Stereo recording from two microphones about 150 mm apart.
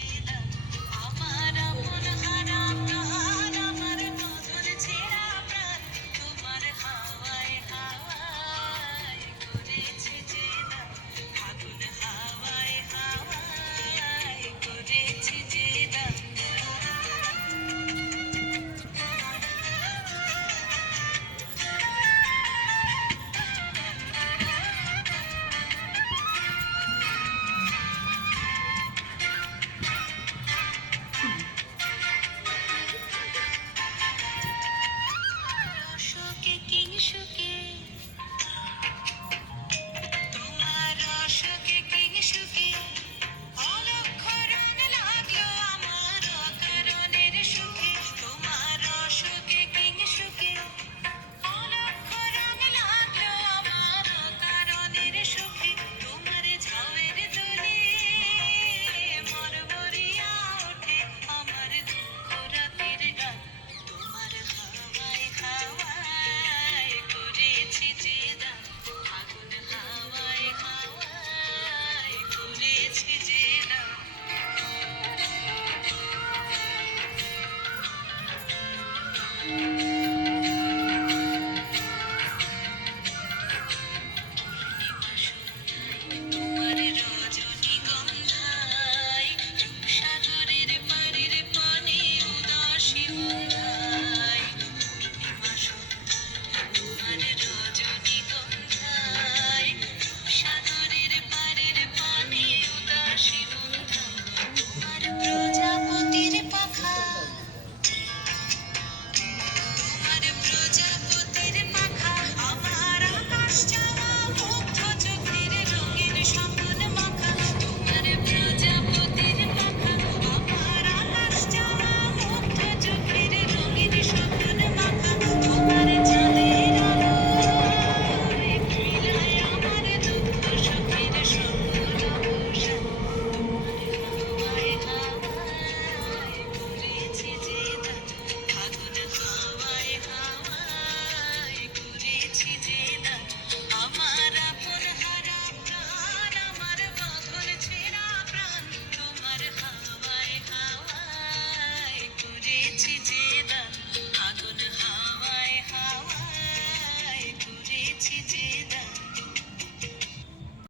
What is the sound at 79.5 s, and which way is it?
Music, 60° left (ahead or behind).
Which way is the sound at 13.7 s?
70° left (ahead or behind).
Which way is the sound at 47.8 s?
45° left (ahead or behind).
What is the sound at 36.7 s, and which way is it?
Music, 45° left (ahead or behind).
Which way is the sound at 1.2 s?
40° left (ahead or behind).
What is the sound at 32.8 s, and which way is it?
Music, 60° left (ahead or behind).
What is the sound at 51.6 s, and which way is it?
Music, 45° left (ahead or behind).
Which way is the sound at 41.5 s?
90° left.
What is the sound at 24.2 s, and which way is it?
Music, 65° left (ahead or behind).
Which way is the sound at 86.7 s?
60° left (ahead or behind).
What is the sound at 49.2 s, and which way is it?
Music, 90° left.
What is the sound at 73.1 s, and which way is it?
Music, 60° left (ahead or behind).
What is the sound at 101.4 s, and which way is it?
Music, 45° left (ahead or behind).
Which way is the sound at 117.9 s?
65° left (ahead or behind).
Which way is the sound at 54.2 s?
90° left.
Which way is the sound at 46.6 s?
90° left.